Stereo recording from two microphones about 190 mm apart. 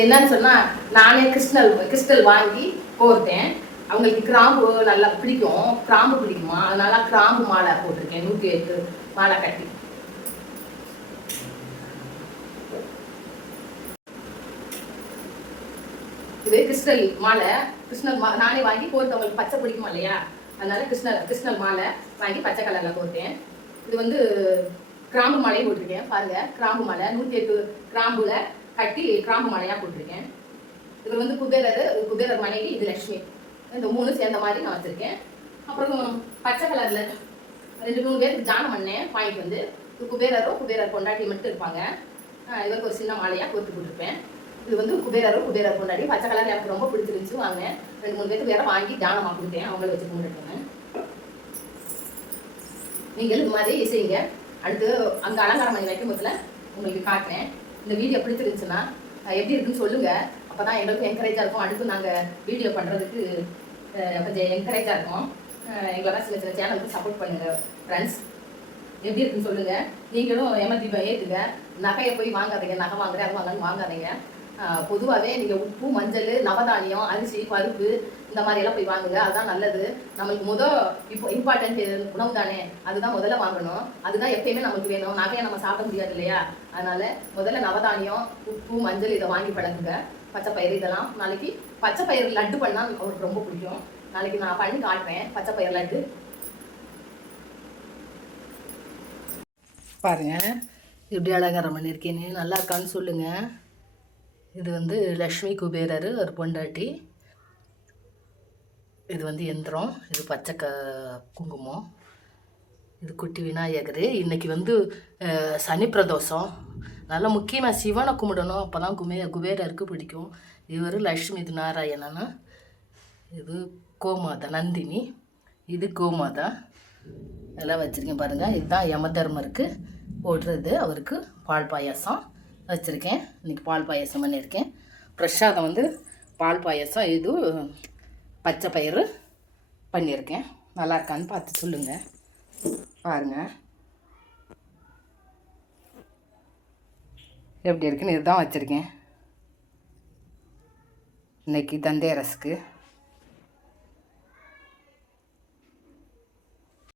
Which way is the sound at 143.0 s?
15° right (ahead or behind).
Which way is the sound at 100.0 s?
15° right (ahead or behind).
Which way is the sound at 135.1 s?
15° right (ahead or behind).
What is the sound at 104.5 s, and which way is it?
Speech, 5° right (ahead or behind).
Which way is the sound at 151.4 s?
15° right (ahead or behind).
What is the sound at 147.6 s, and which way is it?
A woman's voice, 15° right (ahead or behind).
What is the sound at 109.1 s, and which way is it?
Speech, centre (ahead or behind).